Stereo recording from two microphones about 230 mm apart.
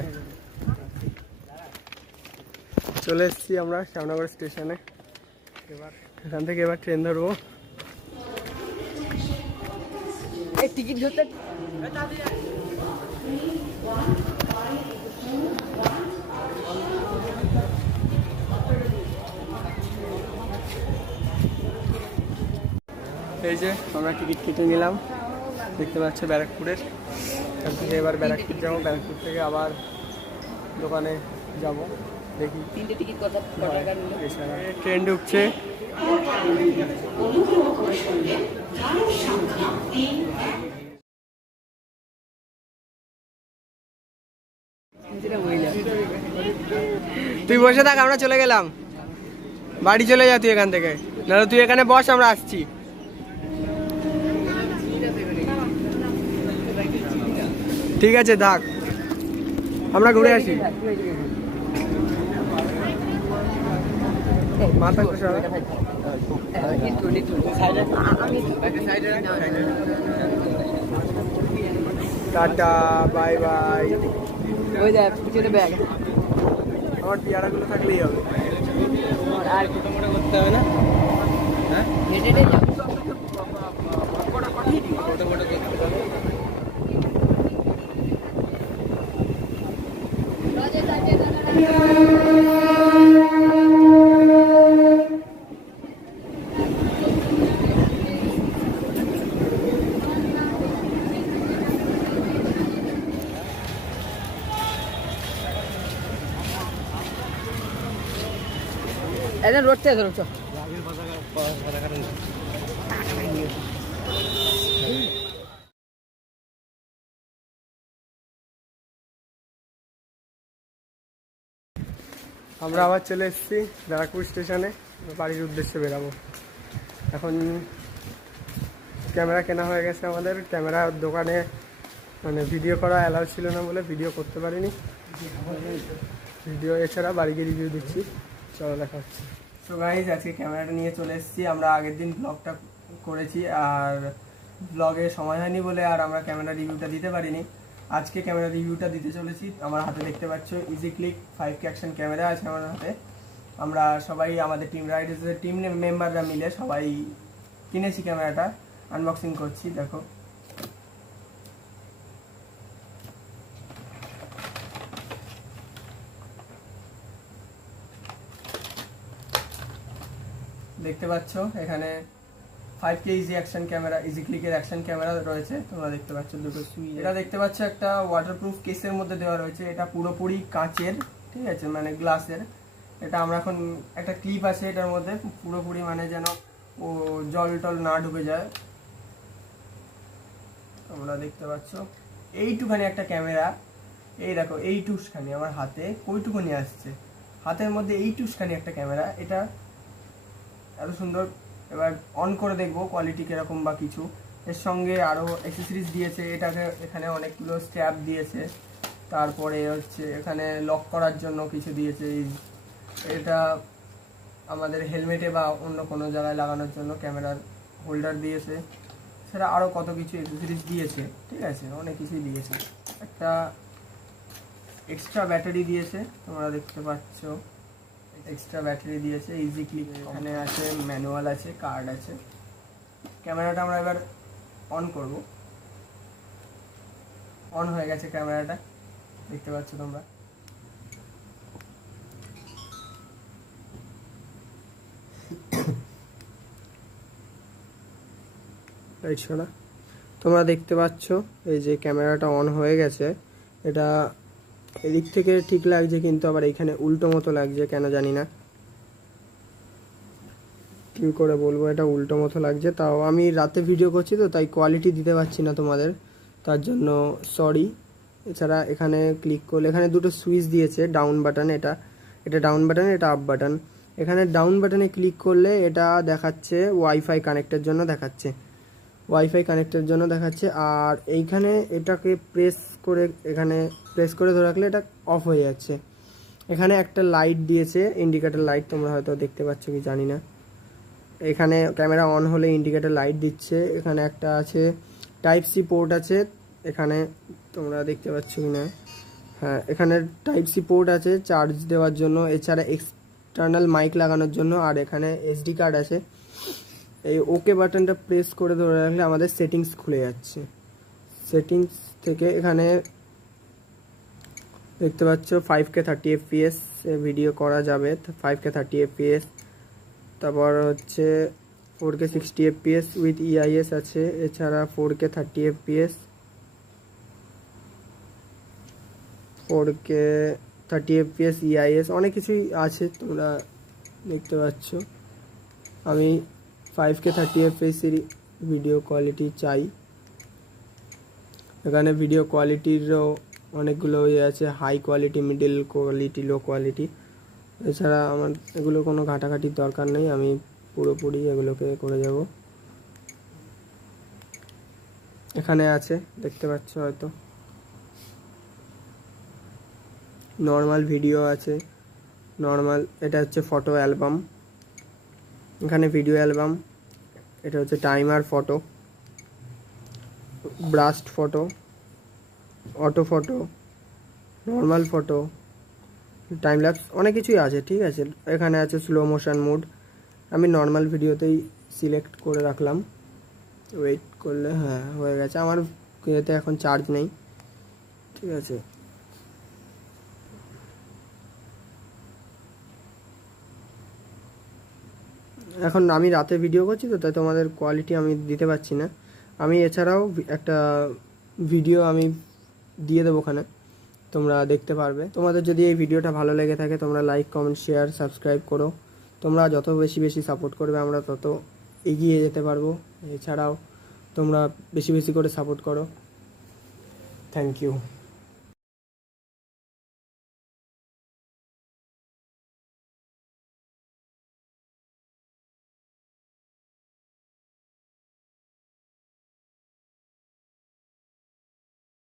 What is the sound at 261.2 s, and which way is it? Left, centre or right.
Speech, centre.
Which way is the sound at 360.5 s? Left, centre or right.
Centre.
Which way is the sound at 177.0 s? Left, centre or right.
Centre.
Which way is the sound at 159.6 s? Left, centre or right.
Centre.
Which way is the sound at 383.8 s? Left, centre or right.
Centre.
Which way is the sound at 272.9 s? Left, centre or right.
Centre.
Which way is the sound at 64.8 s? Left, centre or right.
Centre.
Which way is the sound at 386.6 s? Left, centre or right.
Centre.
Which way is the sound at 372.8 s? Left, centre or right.
Centre.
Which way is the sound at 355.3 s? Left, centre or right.
Centre.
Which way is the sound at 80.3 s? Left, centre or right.
Left.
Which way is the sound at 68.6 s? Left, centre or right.
Right.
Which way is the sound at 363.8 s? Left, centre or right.
Centre.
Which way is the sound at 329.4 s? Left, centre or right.
Centre.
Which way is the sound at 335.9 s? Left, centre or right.
Left.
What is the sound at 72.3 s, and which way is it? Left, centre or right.
Speech, centre.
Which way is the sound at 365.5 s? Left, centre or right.
Centre.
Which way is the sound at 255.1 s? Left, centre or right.
Centre.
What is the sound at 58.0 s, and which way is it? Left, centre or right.
Speech, centre.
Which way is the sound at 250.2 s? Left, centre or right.
Centre.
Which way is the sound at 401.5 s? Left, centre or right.
Centre.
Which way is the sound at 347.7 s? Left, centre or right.
Centre.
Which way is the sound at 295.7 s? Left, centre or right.
Centre.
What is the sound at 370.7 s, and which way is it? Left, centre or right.
Speech, centre.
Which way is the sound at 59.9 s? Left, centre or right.
Centre.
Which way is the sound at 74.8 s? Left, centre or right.
Right.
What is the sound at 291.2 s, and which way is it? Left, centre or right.
Speech, centre.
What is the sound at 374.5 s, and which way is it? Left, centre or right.
Speech, centre.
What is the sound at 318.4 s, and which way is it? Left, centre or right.
Speech, centre.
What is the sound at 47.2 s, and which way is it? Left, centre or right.
Speech, centre.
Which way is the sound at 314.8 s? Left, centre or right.
Centre.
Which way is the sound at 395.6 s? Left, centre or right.
Centre.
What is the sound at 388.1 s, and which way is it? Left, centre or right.
Speech, centre.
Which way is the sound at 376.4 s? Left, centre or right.
Centre.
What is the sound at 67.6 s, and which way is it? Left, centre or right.
Speech, right.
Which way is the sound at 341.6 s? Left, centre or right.
Centre.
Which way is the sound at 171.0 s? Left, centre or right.
Centre.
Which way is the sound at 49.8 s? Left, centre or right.
Centre.